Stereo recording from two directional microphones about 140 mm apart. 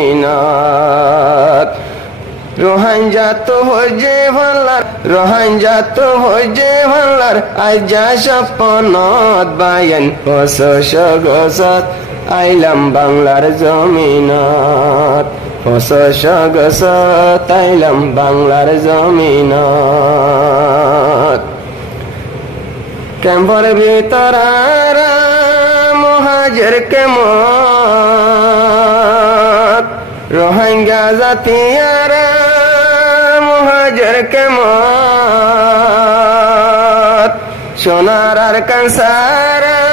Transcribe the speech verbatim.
রোহাঞ্জাত হয়ে ভাল্লার রোহাঞ্জাত হয়ে ভাল্লার আইজা সপনত বায়ান হসস গসত আইলাম বাংলার জমিনত হসস গসত আইলাম বাংলার জমিনত ক্যাম্পর ভিতর মহাজের কেমত রোহিঙ্গা জাতিয়ারা মহাজের কেমত সোনার আর কানসারা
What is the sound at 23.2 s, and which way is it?
A man's voice, 30° right (ahead or behind).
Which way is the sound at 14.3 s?
35° right (ahead or behind).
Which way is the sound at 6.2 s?
30° right (ahead or behind).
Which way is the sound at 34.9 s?
35° right (ahead or behind).